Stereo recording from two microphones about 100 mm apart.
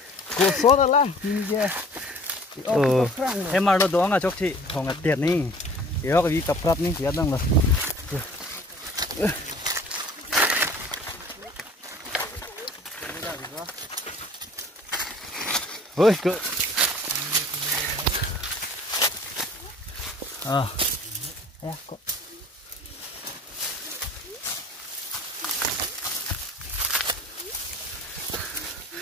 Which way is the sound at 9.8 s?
15° right (ahead or behind).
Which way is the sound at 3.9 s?
15° left (ahead or behind).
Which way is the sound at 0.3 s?
10° left (ahead or behind).